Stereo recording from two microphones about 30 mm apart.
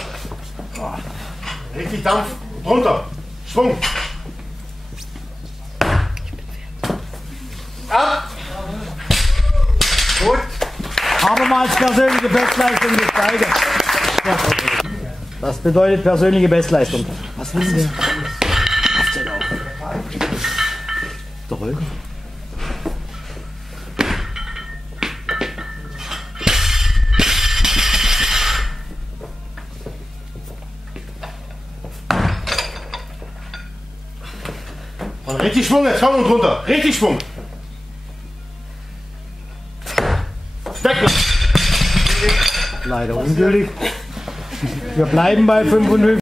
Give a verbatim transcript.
Richtig Dampf, drunter, Schwung. Ab. Gut. Abermals persönliche Bestleistung des Steigers. Das bedeutet persönliche Bestleistung. Was will der? Was denn auch? Der Holger. Und richtig Schwung, jetzt komm und runter. Richtig Schwung. Weg. Leider ungültig. Wir bleiben bei fünfundfünfzig.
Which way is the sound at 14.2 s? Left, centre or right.
Centre.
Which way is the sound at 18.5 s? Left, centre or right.
Centre.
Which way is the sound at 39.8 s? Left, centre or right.
Centre.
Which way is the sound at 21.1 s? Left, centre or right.
Centre.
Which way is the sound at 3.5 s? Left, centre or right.
Centre.